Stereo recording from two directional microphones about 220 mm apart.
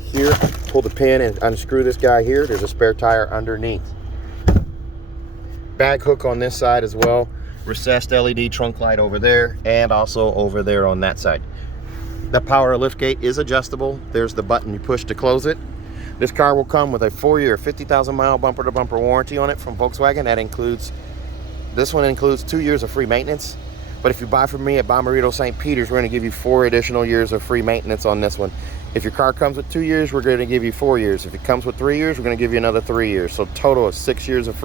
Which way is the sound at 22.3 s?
15° right (ahead or behind).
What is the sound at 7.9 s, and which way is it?
Speech, 35° left (ahead or behind).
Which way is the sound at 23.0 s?
35° right (ahead or behind).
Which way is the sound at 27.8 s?
10° right (ahead or behind).